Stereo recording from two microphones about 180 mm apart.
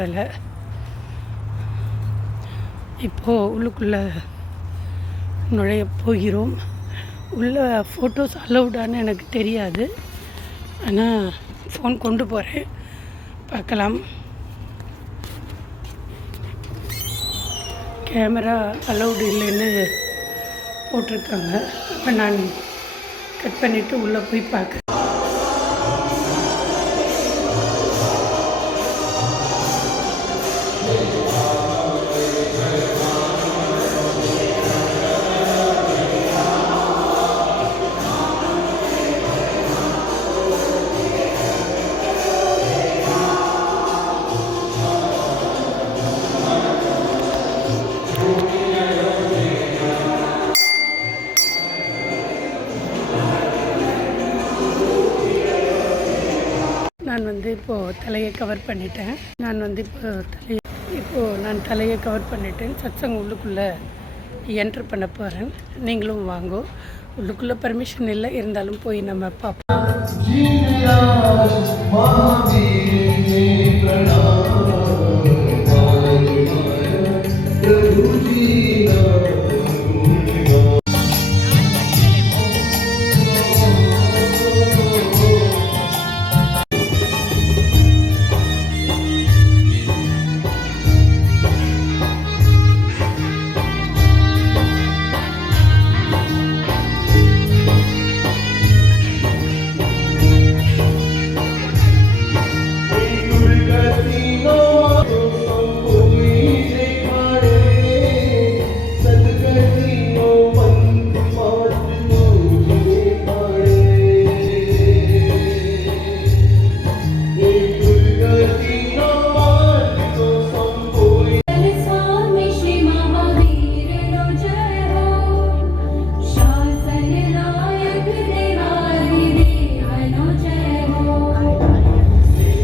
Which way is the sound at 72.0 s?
20° left (ahead or behind).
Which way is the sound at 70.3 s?
Centre (ahead or behind).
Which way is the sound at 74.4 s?
10° left (ahead or behind).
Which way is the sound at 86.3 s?
30° left (ahead or behind).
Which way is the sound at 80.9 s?
30° left (ahead or behind).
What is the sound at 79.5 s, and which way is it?
Music, 60° left (ahead or behind).